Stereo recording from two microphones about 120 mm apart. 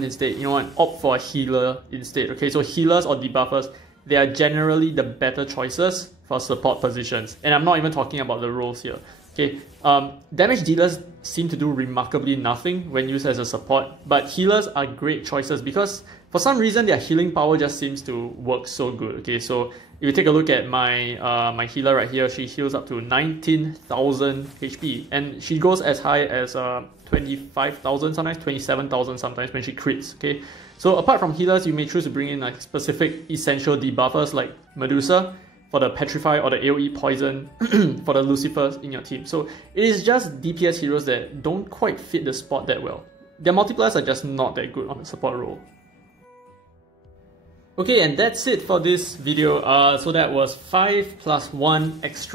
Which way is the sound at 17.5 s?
35° right (ahead or behind).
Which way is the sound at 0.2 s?
30° right (ahead or behind).